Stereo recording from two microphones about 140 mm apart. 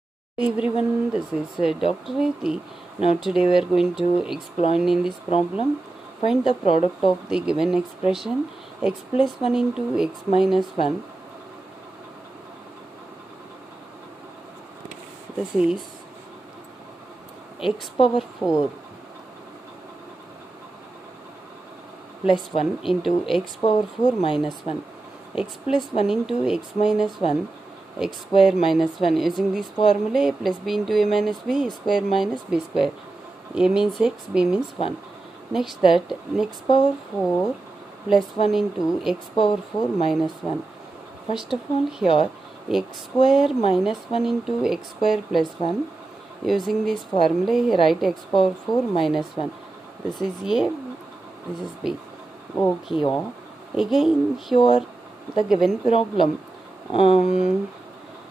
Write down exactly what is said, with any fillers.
Everyone, this is uh, Doctor Reti. Now today we are going to explain in this problem. Find the product of the given expression x plus one into x minus one. This is x power four plus one into x power four minus one. X plus one into x minus one, x square minus one. Using this formula, a plus b into a minus b, a square minus b square. A means x, b means one. Next that x power four plus one into x power four minus one. First of all here x square minus one into x square plus one. Using this formula, here write x power four minus one. This is a, this is b. Okay, oh. Again here the given problem. Um,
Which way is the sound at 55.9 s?
40° left (ahead or behind).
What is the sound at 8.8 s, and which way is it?
Speech, 5° right (ahead or behind).